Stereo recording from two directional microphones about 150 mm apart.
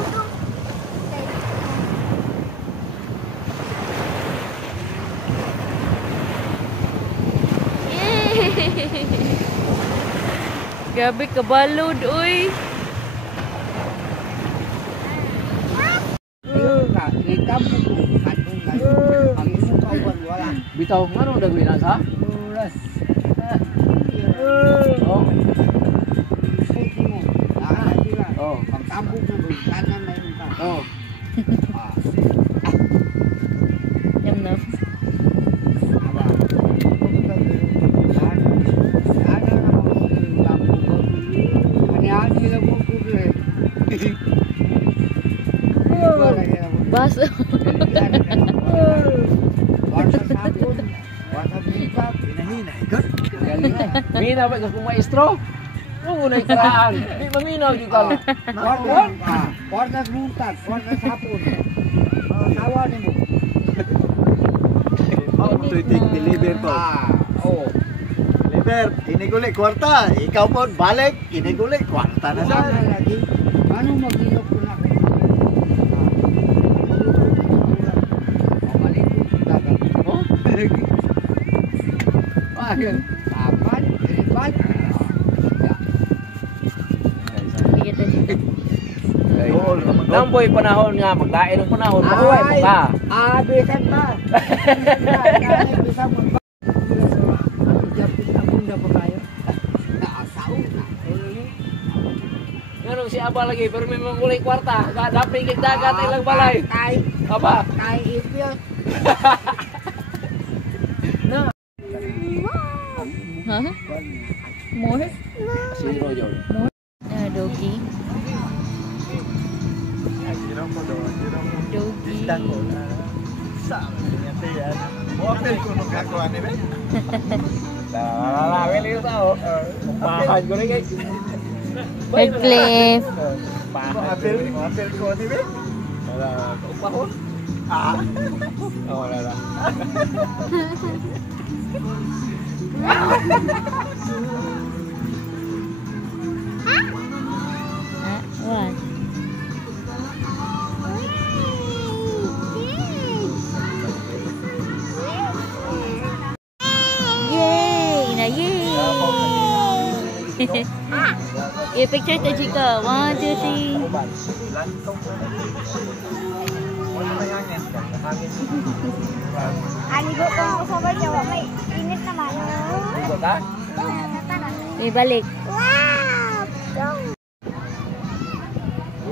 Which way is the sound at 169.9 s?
Centre (ahead or behind).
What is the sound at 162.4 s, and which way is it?
Speech, 15° right (ahead or behind).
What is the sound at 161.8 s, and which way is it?
Music, 15° left (ahead or behind).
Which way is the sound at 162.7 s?
5° left (ahead or behind).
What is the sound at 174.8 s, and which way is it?
Children playing, 20° left (ahead or behind).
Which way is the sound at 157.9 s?
25° left (ahead or behind).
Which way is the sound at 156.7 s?
15° left (ahead or behind).